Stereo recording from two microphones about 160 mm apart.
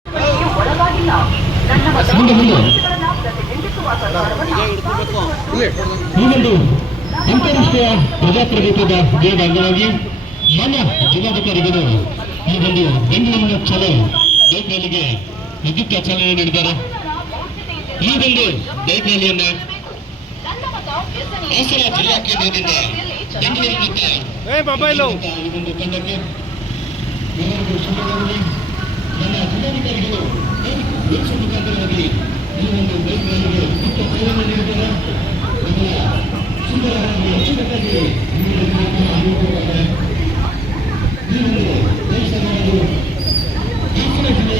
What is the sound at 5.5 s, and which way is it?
Speech, 20° left (ahead or behind).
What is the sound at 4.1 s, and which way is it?
Speech, centre (ahead or behind).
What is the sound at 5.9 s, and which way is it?
Speech, 40° left (ahead or behind).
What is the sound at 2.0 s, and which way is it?
Speech, 30° left (ahead or behind).